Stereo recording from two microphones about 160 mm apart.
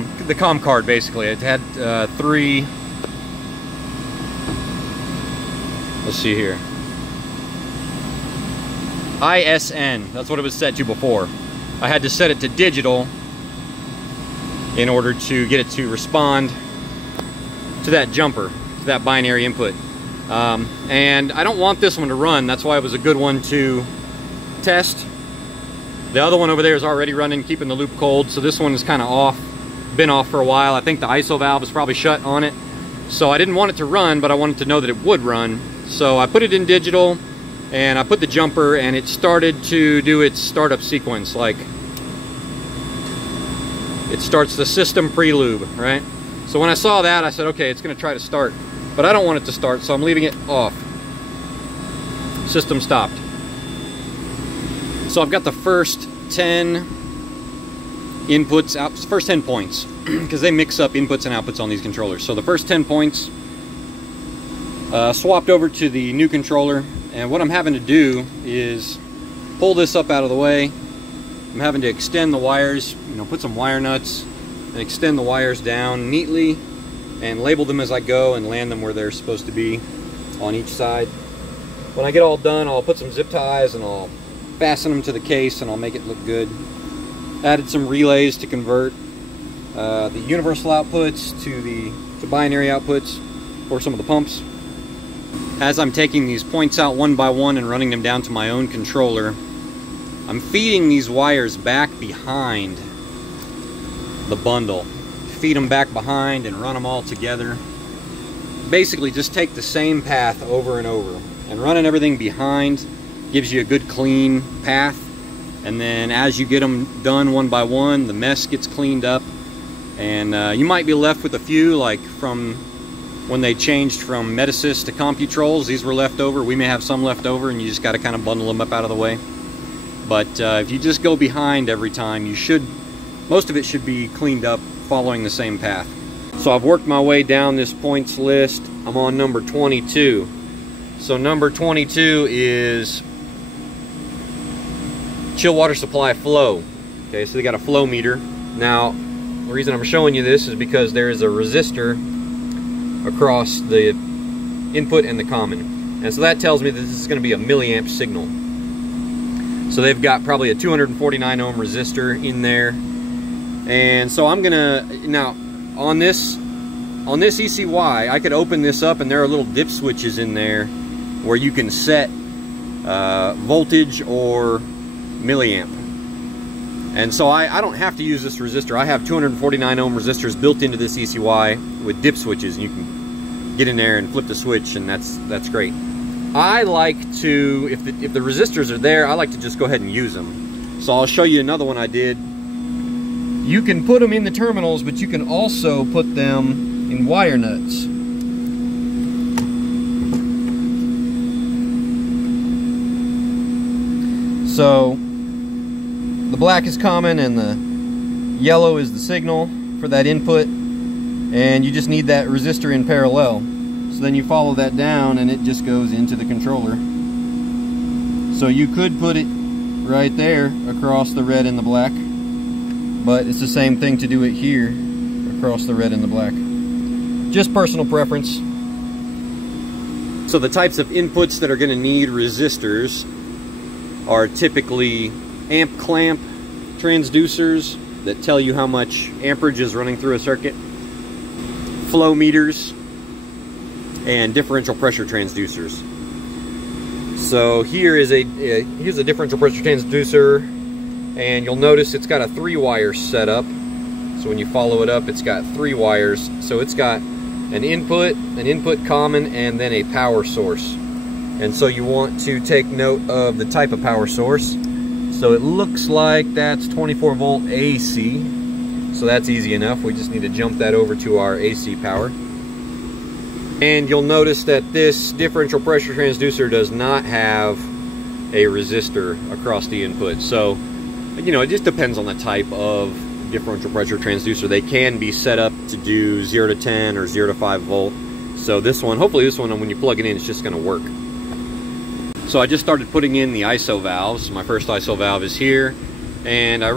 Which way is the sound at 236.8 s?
35° right (ahead or behind).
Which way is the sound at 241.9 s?
15° right (ahead or behind).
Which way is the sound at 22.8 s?
10° right (ahead or behind).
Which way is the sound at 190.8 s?
25° right (ahead or behind).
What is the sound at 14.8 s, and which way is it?
Speech, centre (ahead or behind).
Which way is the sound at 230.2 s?
15° right (ahead or behind).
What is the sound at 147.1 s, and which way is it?
Speech, 10° left (ahead or behind).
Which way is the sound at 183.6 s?
20° right (ahead or behind).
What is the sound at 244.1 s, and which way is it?
Speech, 20° right (ahead or behind).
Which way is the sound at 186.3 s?
10° right (ahead or behind).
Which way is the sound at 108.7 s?
10° right (ahead or behind).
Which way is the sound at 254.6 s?
5° right (ahead or behind).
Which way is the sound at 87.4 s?
Centre (ahead or behind).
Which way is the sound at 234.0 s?
15° right (ahead or behind).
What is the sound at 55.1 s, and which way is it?
Speech, centre (ahead or behind).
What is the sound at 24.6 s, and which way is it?
Speech, 10° right (ahead or behind).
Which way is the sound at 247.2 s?
15° right (ahead or behind).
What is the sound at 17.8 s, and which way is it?
Speech, 10° right (ahead or behind).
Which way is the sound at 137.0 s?
10° right (ahead or behind).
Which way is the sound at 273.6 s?
10° right (ahead or behind).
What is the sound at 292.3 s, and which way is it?
A man's voice, 10° right (ahead or behind).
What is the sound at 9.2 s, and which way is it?
Speech, centre (ahead or behind).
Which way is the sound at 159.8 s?
10° right (ahead or behind).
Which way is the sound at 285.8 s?
25° right (ahead or behind).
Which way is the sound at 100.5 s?
Centre (ahead or behind).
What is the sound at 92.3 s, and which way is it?
Speech, centre (ahead or behind).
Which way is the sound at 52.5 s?
5° right (ahead or behind).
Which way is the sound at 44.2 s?
Centre (ahead or behind).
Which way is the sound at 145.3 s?
Centre (ahead or behind).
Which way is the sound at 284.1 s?
10° right (ahead or behind).